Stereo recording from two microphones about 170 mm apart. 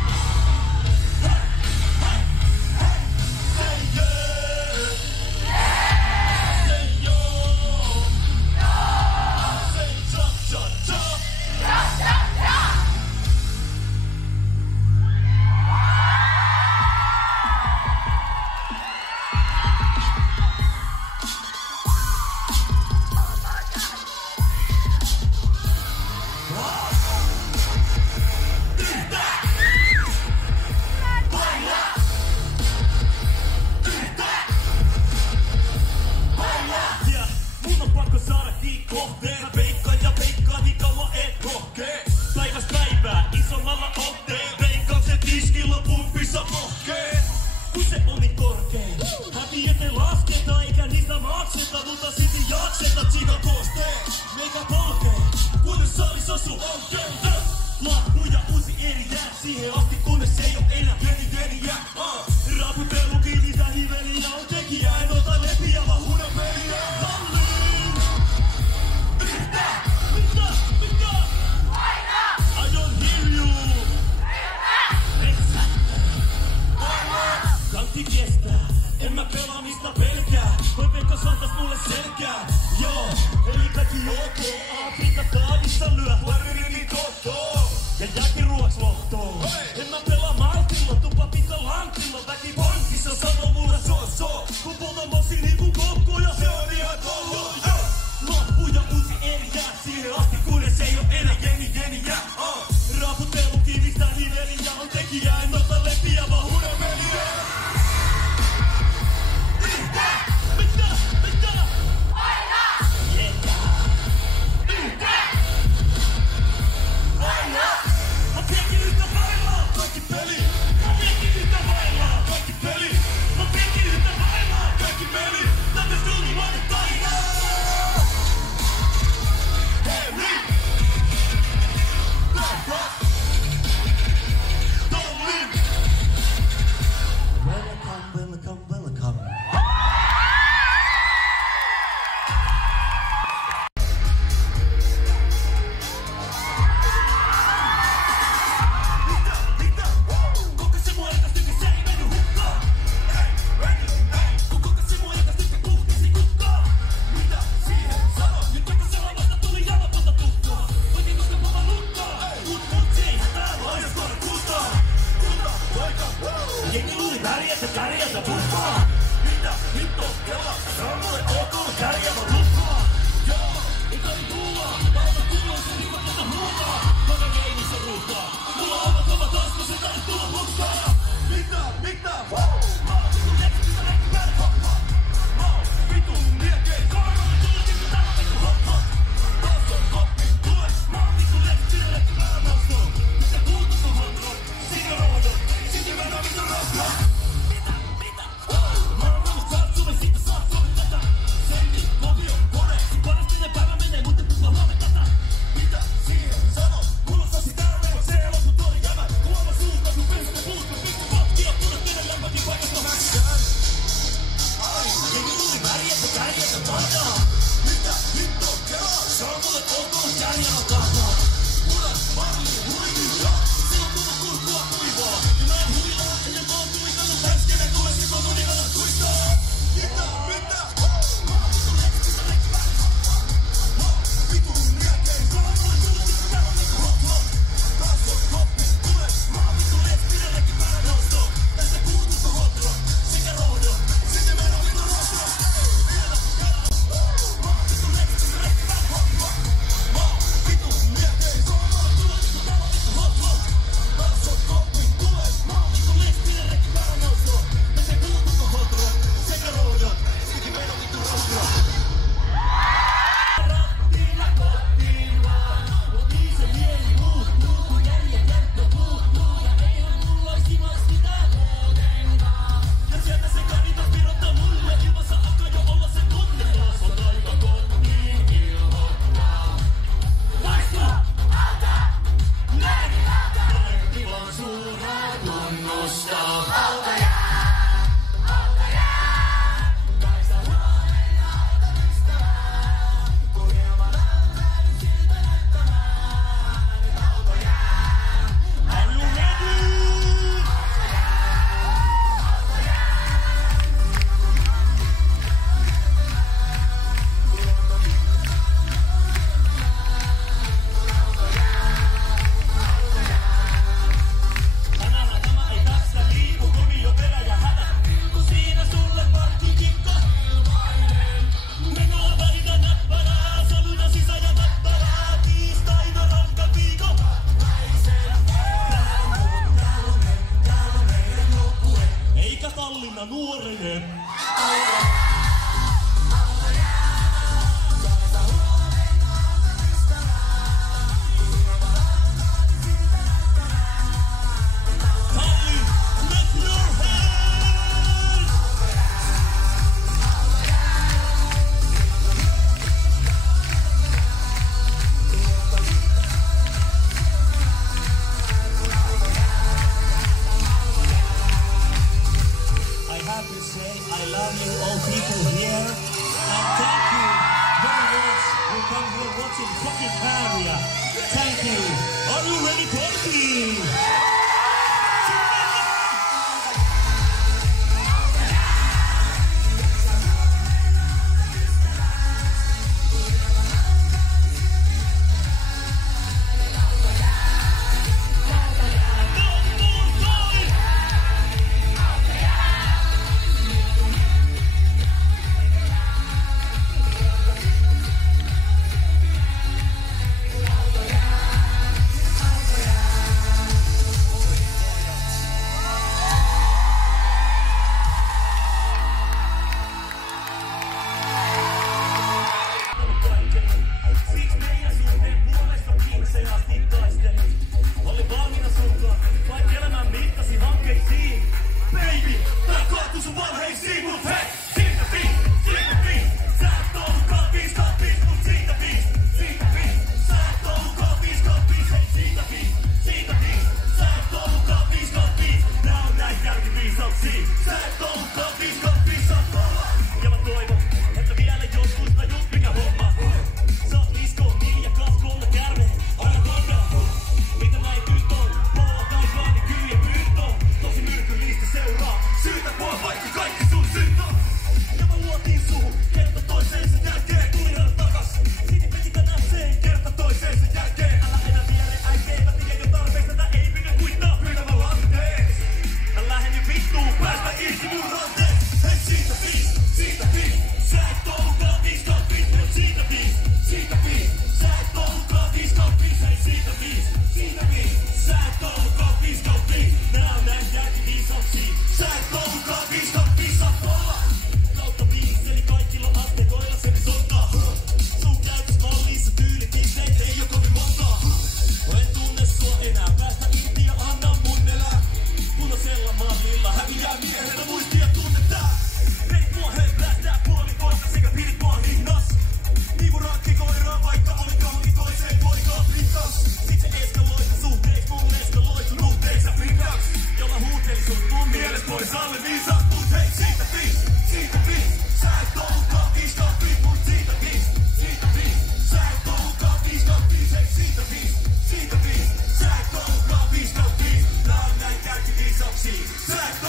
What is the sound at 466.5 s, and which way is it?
Music, 10° right (ahead or behind).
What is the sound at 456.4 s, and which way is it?
Music, 20° right (ahead or behind).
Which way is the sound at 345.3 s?
20° right (ahead or behind).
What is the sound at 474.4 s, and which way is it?
Music, 30° right (ahead or behind).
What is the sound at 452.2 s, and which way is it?
Music, 15° left (ahead or behind).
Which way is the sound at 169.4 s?
15° right (ahead or behind).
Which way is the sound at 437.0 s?
15° right (ahead or behind).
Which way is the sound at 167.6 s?
15° right (ahead or behind).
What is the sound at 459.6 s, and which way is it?
Music, 20° right (ahead or behind).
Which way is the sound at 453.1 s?
Centre (ahead or behind).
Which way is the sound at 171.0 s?
15° right (ahead or behind).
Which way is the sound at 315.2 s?
20° right (ahead or behind).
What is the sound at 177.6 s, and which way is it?
Music, 35° right (ahead or behind).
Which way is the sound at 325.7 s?
20° right (ahead or behind).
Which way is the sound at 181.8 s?
20° right (ahead or behind).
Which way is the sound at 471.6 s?
35° right (ahead or behind).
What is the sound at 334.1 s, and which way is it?
Crowd, centre (ahead or behind).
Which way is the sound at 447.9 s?
35° left (ahead or behind).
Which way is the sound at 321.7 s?
35° right (ahead or behind).